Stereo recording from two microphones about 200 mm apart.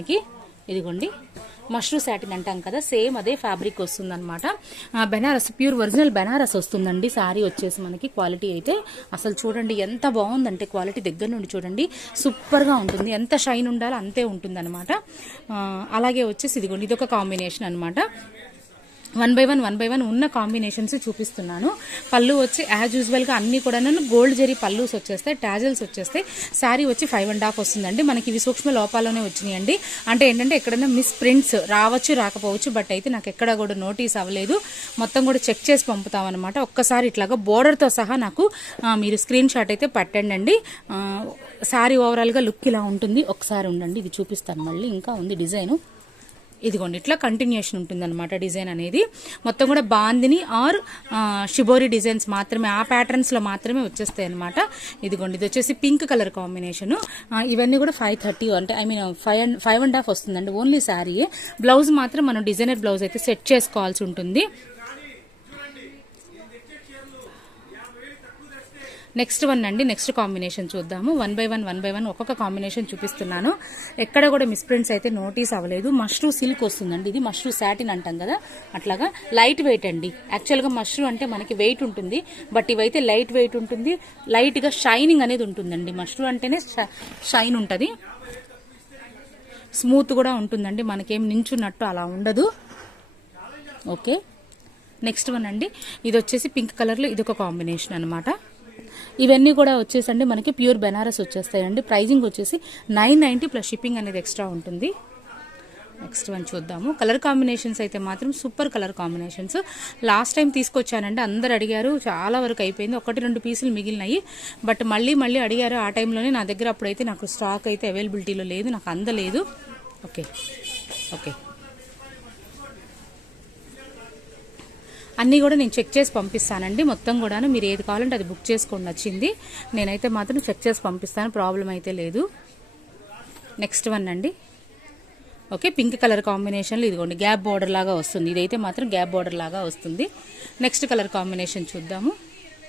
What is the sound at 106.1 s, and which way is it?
Speech, centre (ahead or behind).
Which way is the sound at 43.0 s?
25° right (ahead or behind).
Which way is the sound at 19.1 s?
5° left (ahead or behind).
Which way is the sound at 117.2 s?
15° left (ahead or behind).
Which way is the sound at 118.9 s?
Centre (ahead or behind).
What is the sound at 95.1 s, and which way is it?
Speech, centre (ahead or behind).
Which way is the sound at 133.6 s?
5° right (ahead or behind).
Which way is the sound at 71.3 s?
Centre (ahead or behind).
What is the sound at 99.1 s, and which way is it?
A woman's voice, 25° right (ahead or behind).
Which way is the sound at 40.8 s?
10° right (ahead or behind).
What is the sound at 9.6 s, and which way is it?
A woman's voice, centre (ahead or behind).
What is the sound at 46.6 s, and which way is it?
Speech, 5° left (ahead or behind).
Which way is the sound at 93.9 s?
20° left (ahead or behind).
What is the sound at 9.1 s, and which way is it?
Speech, 15° right (ahead or behind).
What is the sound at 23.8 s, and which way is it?
Speech, centre (ahead or behind).